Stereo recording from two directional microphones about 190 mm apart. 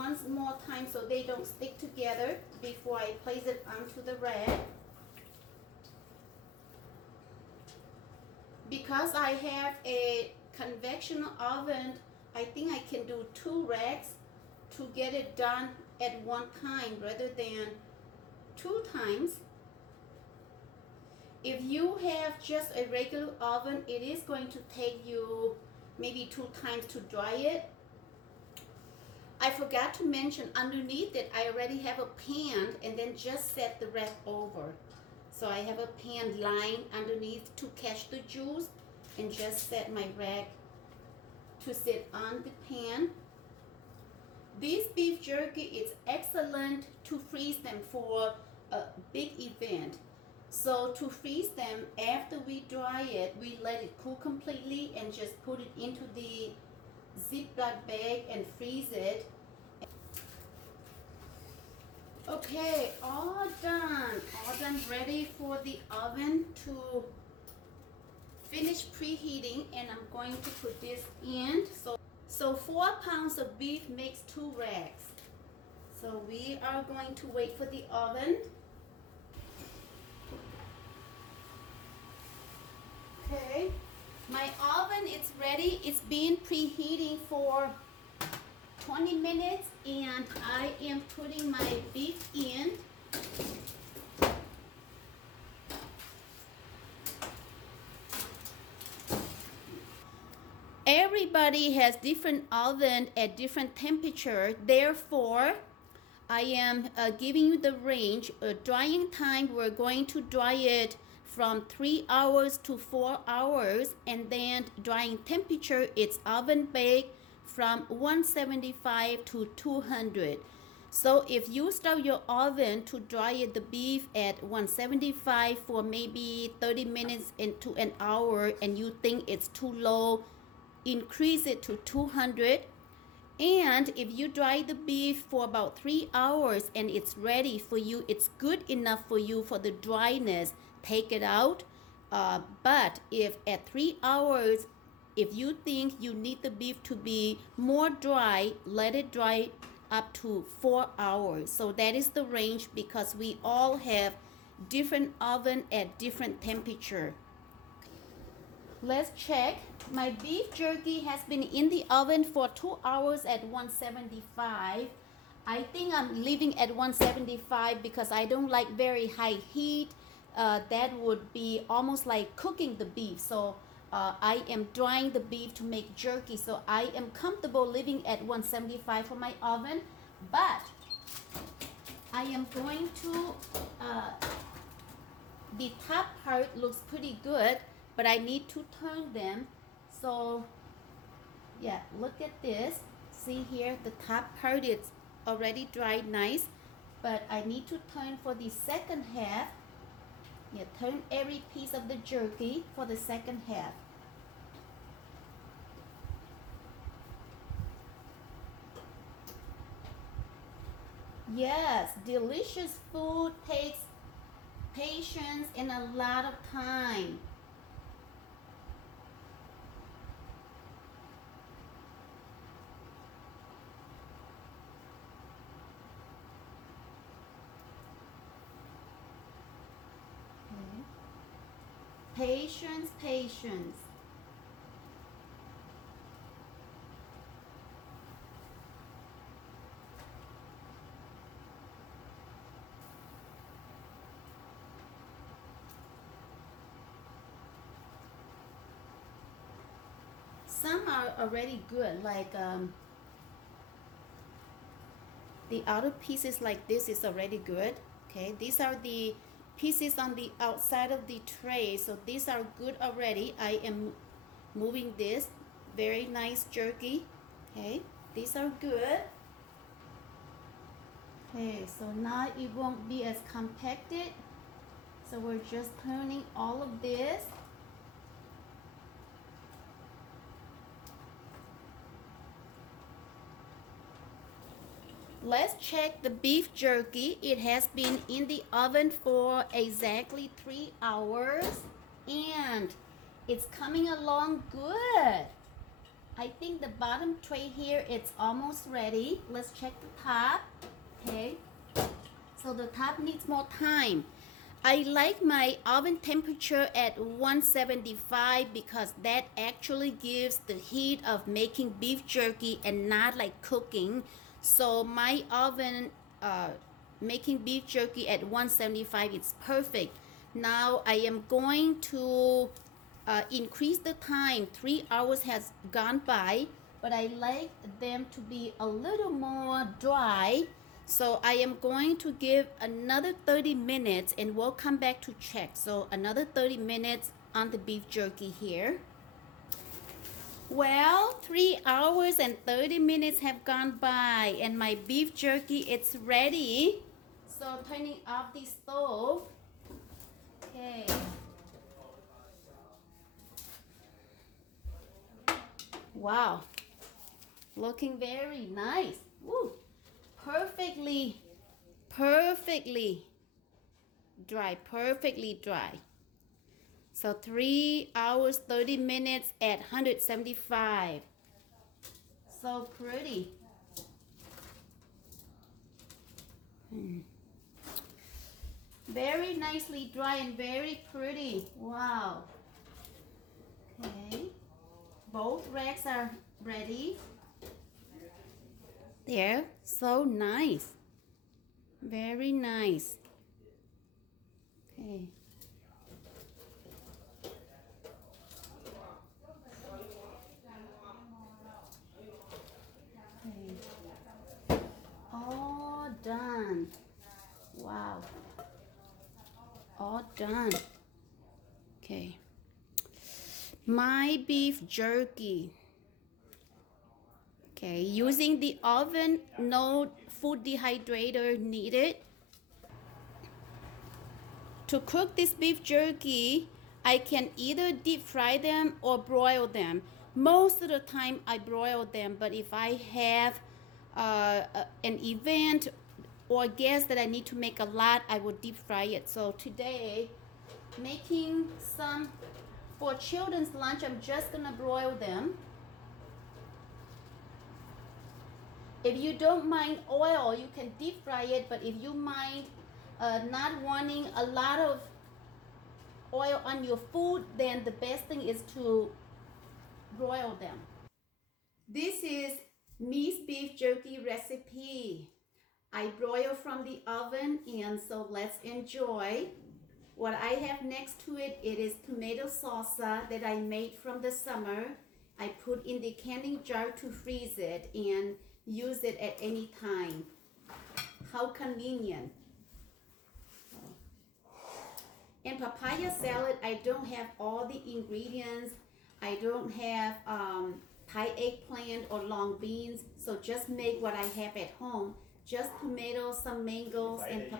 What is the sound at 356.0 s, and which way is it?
A woman's voice, 30° left (ahead or behind).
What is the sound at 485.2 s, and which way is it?
A woman's voice, centre (ahead or behind).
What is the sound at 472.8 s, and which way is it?
A woman's voice, centre (ahead or behind).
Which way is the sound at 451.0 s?
15° left (ahead or behind).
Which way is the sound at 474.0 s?
5° left (ahead or behind).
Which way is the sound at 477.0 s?
Centre (ahead or behind).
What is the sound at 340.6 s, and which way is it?
A woman's voice, 35° left (ahead or behind).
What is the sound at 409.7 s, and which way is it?
Dishes, 30° left (ahead or behind).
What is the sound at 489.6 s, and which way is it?
A woman's voice, centre (ahead or behind).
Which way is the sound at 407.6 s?
20° left (ahead or behind).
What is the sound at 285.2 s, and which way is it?
A woman's voice, 35° left (ahead or behind).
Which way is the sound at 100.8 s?
30° left (ahead or behind).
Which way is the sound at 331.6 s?
35° left (ahead or behind).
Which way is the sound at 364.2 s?
35° left (ahead or behind).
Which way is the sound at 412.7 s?
35° left (ahead or behind).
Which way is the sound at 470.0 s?
5° left (ahead or behind).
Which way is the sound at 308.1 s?
40° left (ahead or behind).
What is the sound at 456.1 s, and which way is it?
A woman's voice, 20° left (ahead or behind).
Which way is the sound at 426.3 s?
35° left (ahead or behind).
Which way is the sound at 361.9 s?
40° left (ahead or behind).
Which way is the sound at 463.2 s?
Centre (ahead or behind).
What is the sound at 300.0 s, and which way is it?
A woman's voice, 30° left (ahead or behind).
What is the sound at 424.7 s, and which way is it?
A woman's voice, 30° left (ahead or behind).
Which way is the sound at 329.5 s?
25° left (ahead or behind).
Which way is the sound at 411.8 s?
35° left (ahead or behind).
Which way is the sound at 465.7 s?
5° left (ahead or behind).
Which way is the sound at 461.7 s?
Centre (ahead or behind).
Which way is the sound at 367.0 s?
35° left (ahead or behind).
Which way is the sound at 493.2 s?
Centre (ahead or behind).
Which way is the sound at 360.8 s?
25° left (ahead or behind).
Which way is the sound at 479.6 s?
Centre (ahead or behind).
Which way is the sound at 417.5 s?
40° left (ahead or behind).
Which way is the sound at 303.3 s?
35° left (ahead or behind).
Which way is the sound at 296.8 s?
30° left (ahead or behind).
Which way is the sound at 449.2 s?
20° left (ahead or behind).